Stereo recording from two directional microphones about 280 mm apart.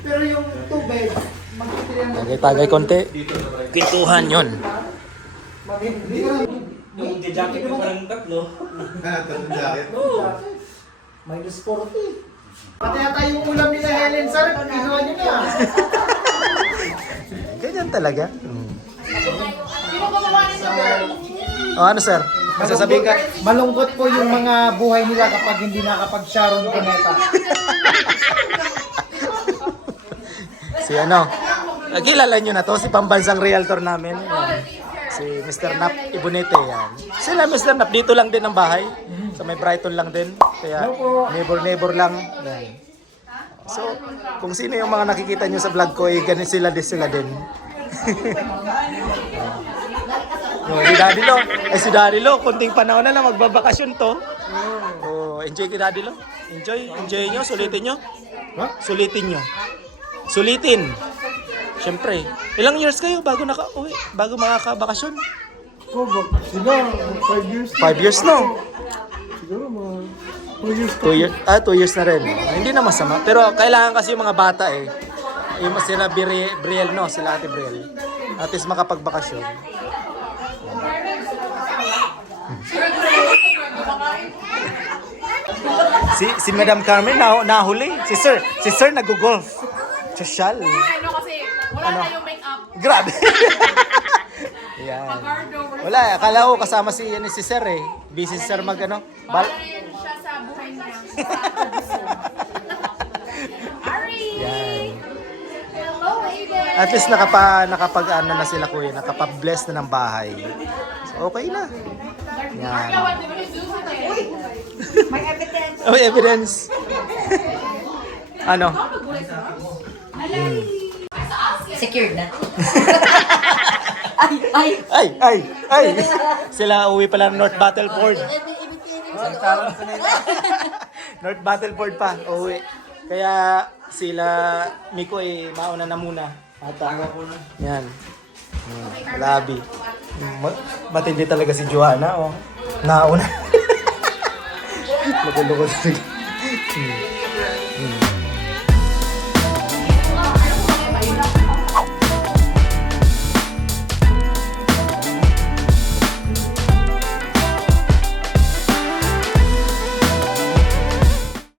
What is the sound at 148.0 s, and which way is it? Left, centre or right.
Music, centre.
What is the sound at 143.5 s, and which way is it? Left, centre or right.
Laughter, centre.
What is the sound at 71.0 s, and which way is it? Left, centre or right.
Speech, centre.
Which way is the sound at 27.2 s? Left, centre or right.
Centre.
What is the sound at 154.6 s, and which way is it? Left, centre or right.
Music, centre.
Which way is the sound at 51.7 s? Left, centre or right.
Centre.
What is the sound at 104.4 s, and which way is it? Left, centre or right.
Child singing, centre.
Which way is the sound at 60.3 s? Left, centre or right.
Right.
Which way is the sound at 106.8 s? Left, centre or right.
Centre.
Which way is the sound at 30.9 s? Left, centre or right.
Centre.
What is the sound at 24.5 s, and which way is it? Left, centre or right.
Speech, centre.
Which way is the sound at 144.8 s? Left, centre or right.
Centre.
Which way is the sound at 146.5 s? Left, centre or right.
Centre.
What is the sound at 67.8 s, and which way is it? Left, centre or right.
Speech, centre.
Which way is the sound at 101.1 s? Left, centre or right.
Centre.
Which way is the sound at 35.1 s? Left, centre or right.
Centre.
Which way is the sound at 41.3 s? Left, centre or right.
Centre.